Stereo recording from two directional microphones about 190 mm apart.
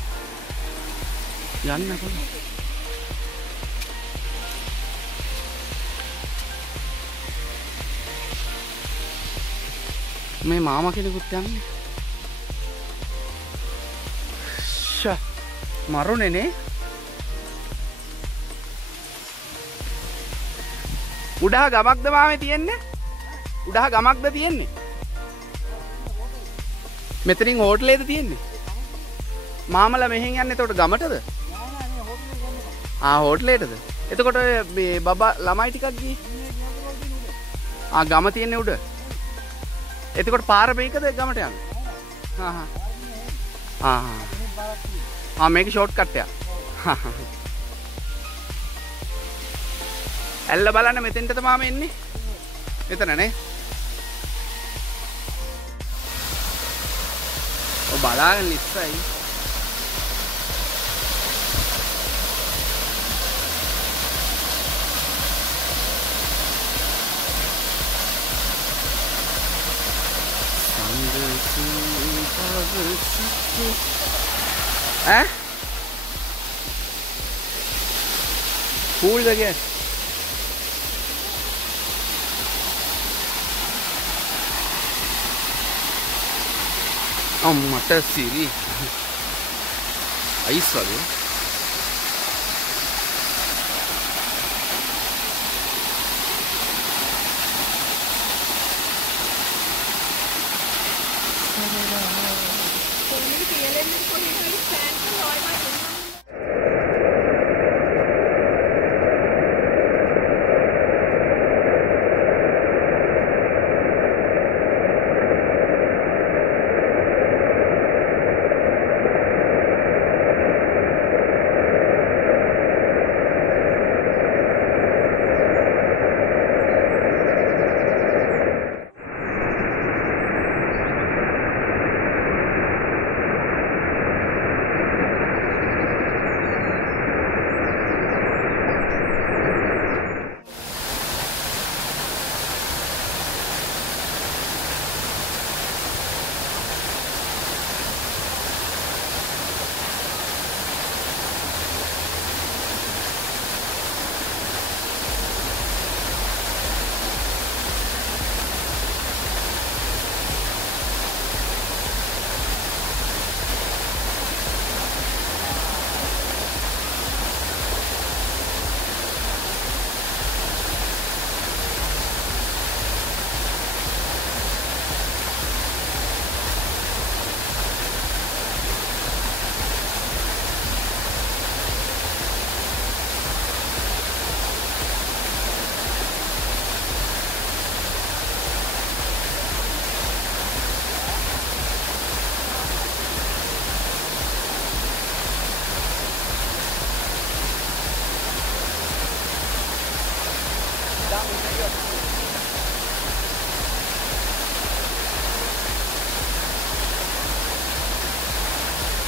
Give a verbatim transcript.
Yan na pala. මේ මාමා කෙනෙකුත් යන්නේ. ෂා මරුනේ නේ. උඩහ ගමක්ද මාමේ තියෙන්නේ? උඩහ ගමක්ද තියෙන්නේ? මෙතනින් හෝටලේද තියෙන්නේ? මාමලා මෙහෙන් යන්නේ එතකොට ගමටද? ආ හෝටලේටද? එතකොට මේ බබා ළමයි ටිකක් ගියේ. ආ ගම තියෙන්නේ උඩ. එතකොට පාර මේකද ගමට යන්නේ? හා හා. ආ හා. ආ මේක ෂෝට් කට් එකක්. හා හා. ඇල්ල බලන්න මෙතෙන්ට තමයි එන්නේ. මෙතන නේ. ඔය බලාගෙන ඉස්සයි. ඈ කූල්ද ගියා අම්මට සිරි අයිස් වගේ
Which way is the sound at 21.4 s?
15° left (ahead or behind).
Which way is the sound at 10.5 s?
10° left (ahead or behind).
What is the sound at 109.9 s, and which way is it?
Radio, centre (ahead or behind).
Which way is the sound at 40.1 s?
10° left (ahead or behind).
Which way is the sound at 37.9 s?
20° left (ahead or behind).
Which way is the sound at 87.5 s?
15° left (ahead or behind).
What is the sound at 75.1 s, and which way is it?
Speech, 10° left (ahead or behind).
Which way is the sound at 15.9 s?
10° left (ahead or behind).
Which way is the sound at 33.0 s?
20° left (ahead or behind).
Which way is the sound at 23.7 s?
15° left (ahead or behind).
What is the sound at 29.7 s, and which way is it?
Speech, 10° left (ahead or behind).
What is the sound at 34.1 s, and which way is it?
Speech, 5° left (ahead or behind).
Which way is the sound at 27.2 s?
20° left (ahead or behind).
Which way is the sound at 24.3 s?
25° left (ahead or behind).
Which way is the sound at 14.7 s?
15° left (ahead or behind).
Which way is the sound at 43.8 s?
10° left (ahead or behind).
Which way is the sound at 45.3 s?
5° left (ahead or behind).